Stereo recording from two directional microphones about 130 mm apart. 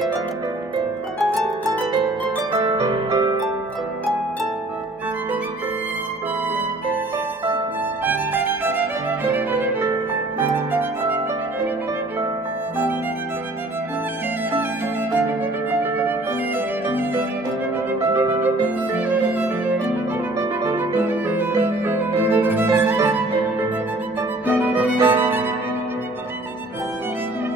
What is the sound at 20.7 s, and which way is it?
Music, 20° right (ahead or behind).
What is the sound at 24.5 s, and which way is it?
Music, 15° right (ahead or behind).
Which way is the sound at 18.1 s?
15° right (ahead or behind).